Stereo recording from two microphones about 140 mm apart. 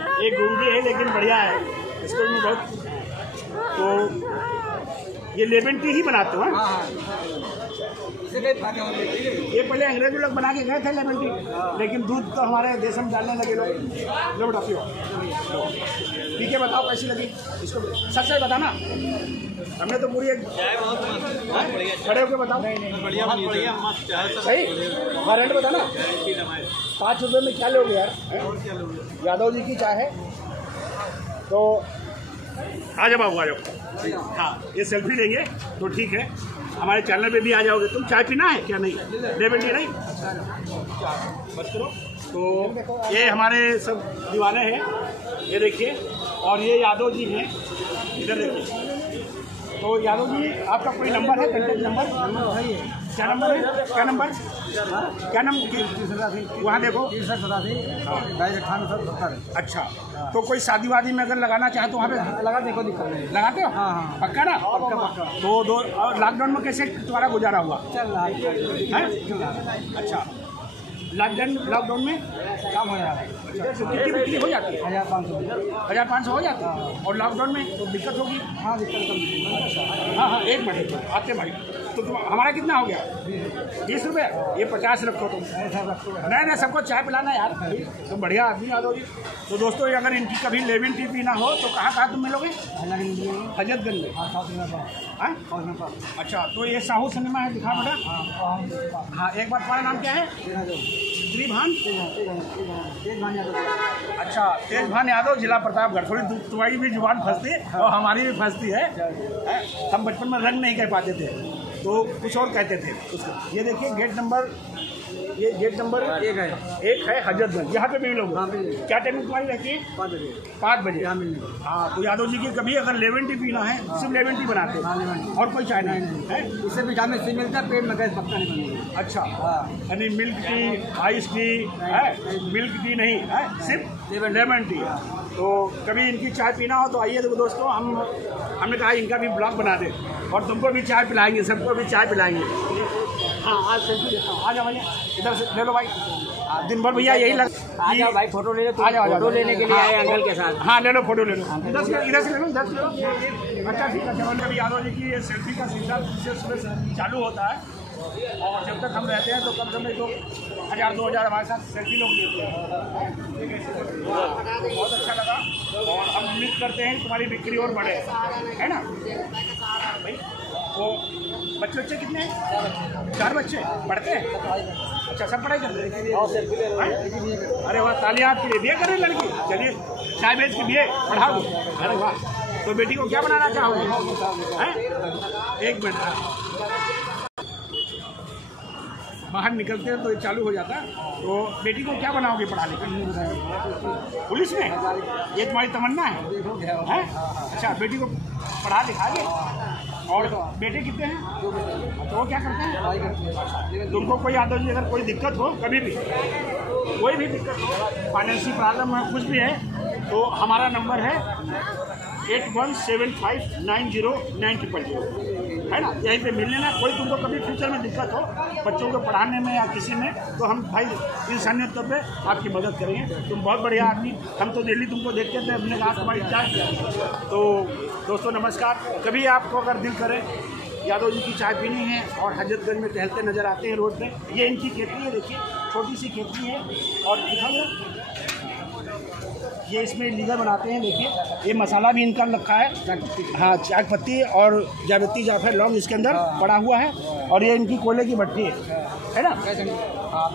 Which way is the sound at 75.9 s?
10° right (ahead or behind).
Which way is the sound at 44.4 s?
15° right (ahead or behind).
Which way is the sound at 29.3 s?
30° right (ahead or behind).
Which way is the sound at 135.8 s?
20° right (ahead or behind).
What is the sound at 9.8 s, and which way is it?
A man's voice, 25° right (ahead or behind).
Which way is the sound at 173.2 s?
10° right (ahead or behind).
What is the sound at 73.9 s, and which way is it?
A man's voice, 20° right (ahead or behind).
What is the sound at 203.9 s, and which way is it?
A man's voice, 10° right (ahead or behind).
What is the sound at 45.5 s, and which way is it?
A man's voice, 10° right (ahead or behind).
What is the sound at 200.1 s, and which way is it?
A man's voice, 10° right (ahead or behind).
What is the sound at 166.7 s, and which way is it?
A man's voice, 10° right (ahead or behind).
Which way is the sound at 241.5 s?
60° right (ahead or behind).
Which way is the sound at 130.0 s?
20° right (ahead or behind).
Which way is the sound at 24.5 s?
30° right (ahead or behind).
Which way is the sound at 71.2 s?
10° right (ahead or behind).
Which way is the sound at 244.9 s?
50° right (ahead or behind).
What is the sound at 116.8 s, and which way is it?
Speech, 20° right (ahead or behind).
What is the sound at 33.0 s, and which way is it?
Speech, 5° left (ahead or behind).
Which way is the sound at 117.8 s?
5° right (ahead or behind).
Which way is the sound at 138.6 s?
10° right (ahead or behind).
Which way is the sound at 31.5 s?
30° right (ahead or behind).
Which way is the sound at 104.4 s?
15° left (ahead or behind).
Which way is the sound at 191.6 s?
15° right (ahead or behind).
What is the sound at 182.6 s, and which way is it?
A man's voice, 10° right (ahead or behind).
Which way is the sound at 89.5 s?
15° right (ahead or behind).